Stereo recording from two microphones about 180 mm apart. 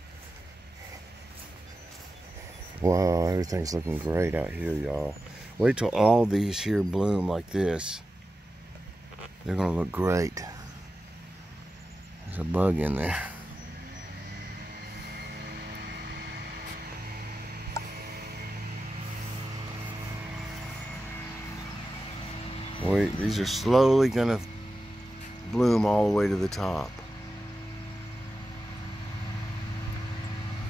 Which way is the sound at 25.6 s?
Centre (ahead or behind).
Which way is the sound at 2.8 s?
15° right (ahead or behind).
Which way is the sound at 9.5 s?
5° right (ahead or behind).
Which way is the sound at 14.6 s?
65° right (ahead or behind).